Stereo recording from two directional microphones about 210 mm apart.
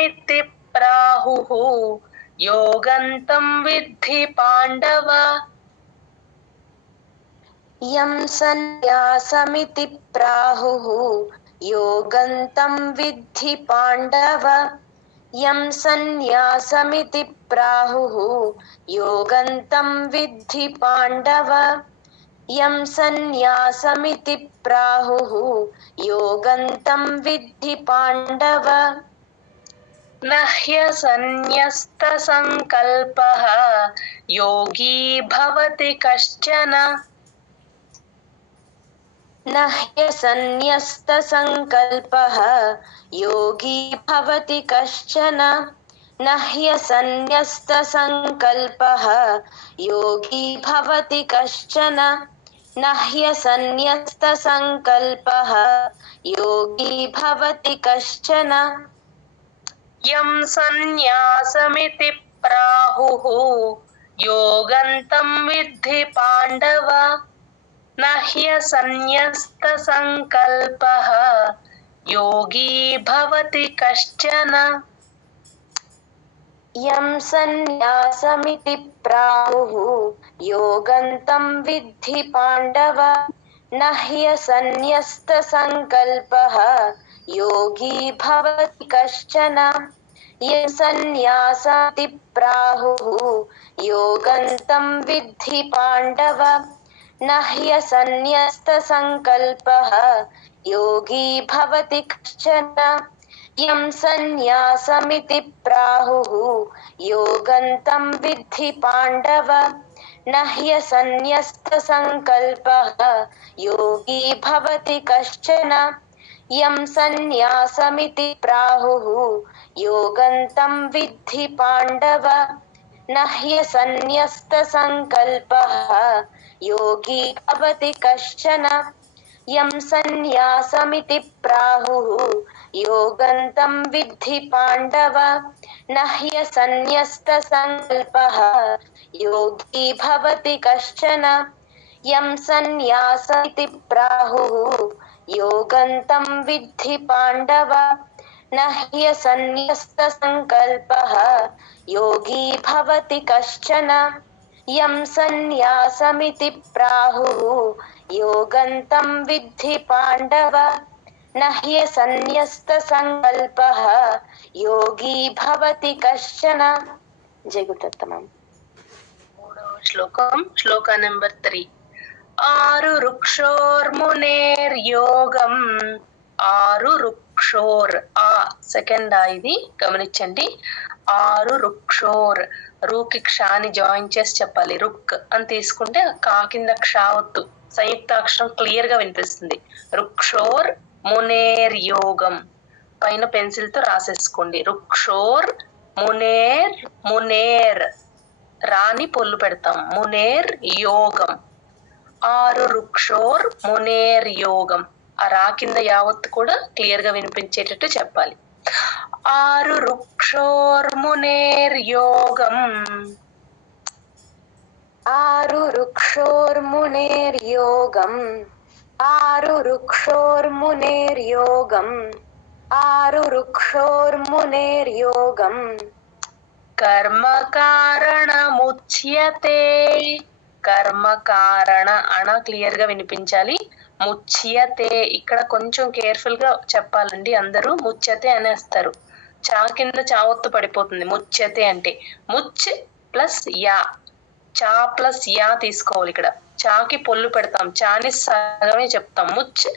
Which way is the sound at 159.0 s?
45° left (ahead or behind).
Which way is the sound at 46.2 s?
45° left (ahead or behind).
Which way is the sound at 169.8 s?
45° left (ahead or behind).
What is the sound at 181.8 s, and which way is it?
A woman's voice, 45° left (ahead or behind).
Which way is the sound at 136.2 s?
45° left (ahead or behind).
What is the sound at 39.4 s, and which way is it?
Speech, 45° left (ahead or behind).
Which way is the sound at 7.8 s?
45° left (ahead or behind).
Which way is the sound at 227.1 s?
45° left (ahead or behind).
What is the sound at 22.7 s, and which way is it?
Speech, 45° left (ahead or behind).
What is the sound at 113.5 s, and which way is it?
Speech, 45° left (ahead or behind).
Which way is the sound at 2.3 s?
45° left (ahead or behind).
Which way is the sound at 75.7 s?
45° left (ahead or behind).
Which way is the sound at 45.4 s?
45° left (ahead or behind).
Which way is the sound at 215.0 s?
45° left (ahead or behind).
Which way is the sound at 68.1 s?
45° left (ahead or behind).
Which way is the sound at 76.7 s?
45° left (ahead or behind).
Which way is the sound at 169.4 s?
45° left (ahead or behind).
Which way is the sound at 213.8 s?
45° left (ahead or behind).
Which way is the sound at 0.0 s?
45° left (ahead or behind).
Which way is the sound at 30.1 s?
45° left (ahead or behind).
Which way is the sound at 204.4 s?
45° left (ahead or behind).